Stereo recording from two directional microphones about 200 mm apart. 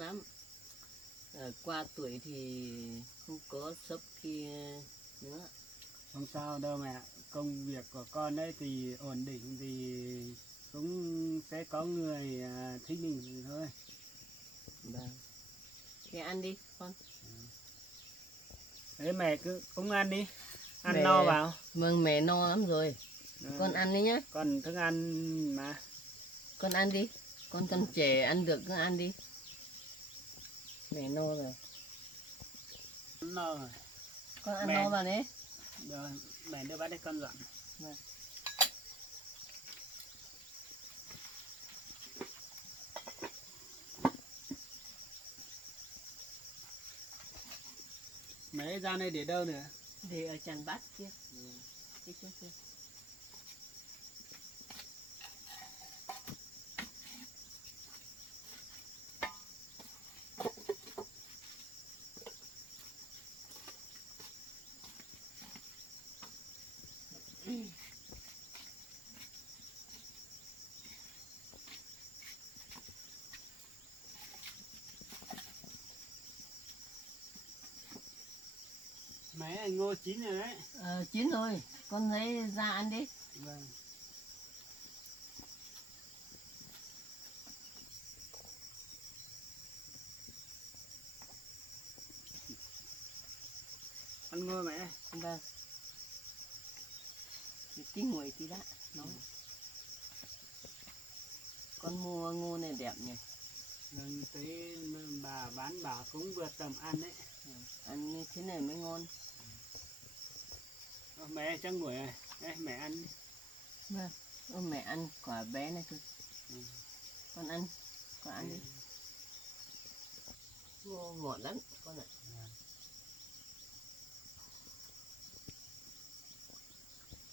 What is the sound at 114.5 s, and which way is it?
Cricket, 5° left (ahead or behind).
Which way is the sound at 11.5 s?
10° right (ahead or behind).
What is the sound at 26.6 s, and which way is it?
Speech, 45° left (ahead or behind).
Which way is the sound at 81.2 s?
15° left (ahead or behind).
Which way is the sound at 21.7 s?
50° left (ahead or behind).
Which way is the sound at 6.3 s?
10° right (ahead or behind).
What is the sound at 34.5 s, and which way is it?
Speech, 10° left (ahead or behind).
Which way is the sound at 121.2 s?
10° right (ahead or behind).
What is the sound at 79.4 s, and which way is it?
Cricket, 10° right (ahead or behind).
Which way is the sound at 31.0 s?
50° left (ahead or behind).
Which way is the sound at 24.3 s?
Centre (ahead or behind).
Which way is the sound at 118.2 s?
5° left (ahead or behind).